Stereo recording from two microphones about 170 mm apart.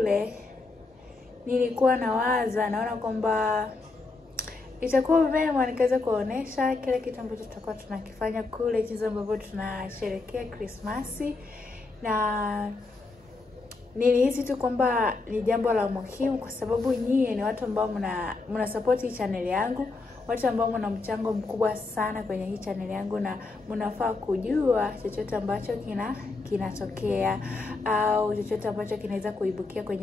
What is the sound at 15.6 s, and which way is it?
A woman's voice, 10° right (ahead or behind).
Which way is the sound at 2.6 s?
Centre (ahead or behind).